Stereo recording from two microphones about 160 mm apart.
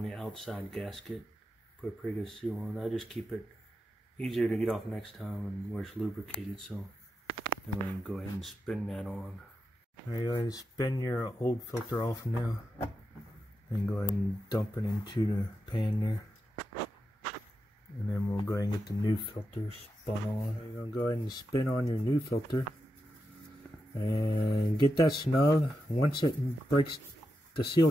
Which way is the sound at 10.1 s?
25° left (ahead or behind).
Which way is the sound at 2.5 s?
Centre (ahead or behind).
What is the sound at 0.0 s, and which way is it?
Speech, centre (ahead or behind).